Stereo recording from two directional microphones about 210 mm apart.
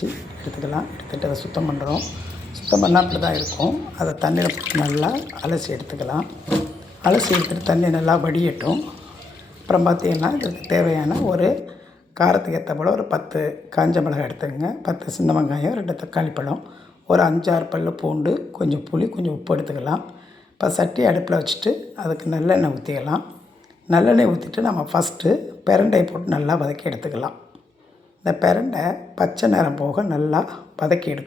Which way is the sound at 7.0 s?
15° right (ahead or behind).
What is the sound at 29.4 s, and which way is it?
Speech, 20° right (ahead or behind).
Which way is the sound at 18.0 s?
Centre (ahead or behind).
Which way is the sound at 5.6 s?
15° right (ahead or behind).